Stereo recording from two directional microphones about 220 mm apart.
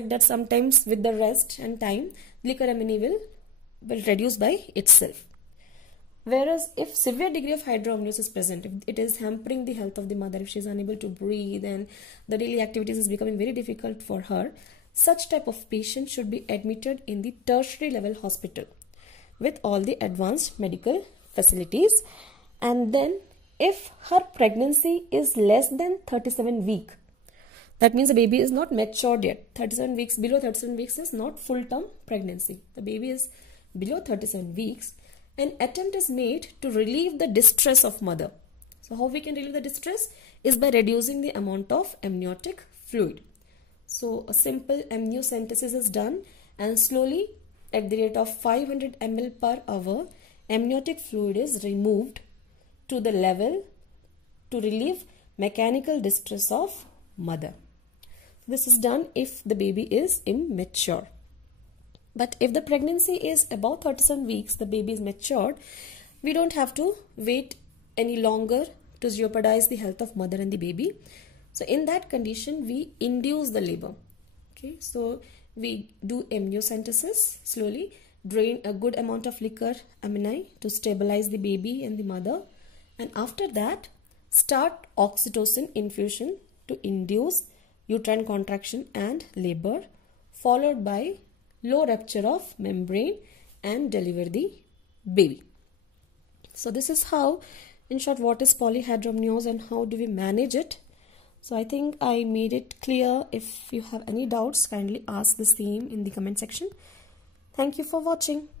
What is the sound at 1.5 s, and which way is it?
A woman's voice, 40° left (ahead or behind).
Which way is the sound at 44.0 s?
50° left (ahead or behind).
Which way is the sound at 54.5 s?
35° left (ahead or behind).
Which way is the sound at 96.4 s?
40° left (ahead or behind).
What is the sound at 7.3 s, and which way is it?
A woman's voice, 45° left (ahead or behind).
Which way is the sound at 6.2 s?
5° right (ahead or behind).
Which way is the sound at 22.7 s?
20° right (ahead or behind).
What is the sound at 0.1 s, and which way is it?
A woman's voice, 40° right (ahead or behind).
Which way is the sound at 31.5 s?
30° left (ahead or behind).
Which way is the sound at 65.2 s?
35° left (ahead or behind).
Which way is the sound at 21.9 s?
5° right (ahead or behind).